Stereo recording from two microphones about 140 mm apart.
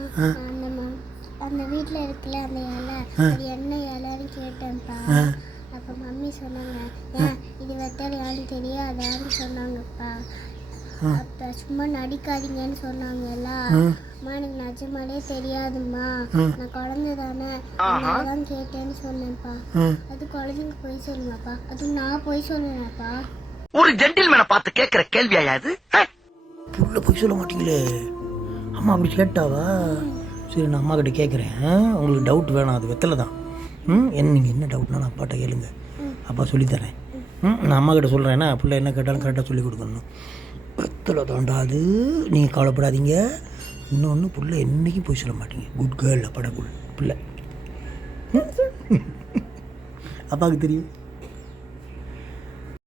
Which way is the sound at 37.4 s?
5° right (ahead or behind).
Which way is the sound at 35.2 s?
20° right (ahead or behind).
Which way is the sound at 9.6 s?
30° left (ahead or behind).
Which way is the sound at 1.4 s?
25° left (ahead or behind).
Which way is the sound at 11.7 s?
30° left (ahead or behind).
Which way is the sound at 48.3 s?
15° left (ahead or behind).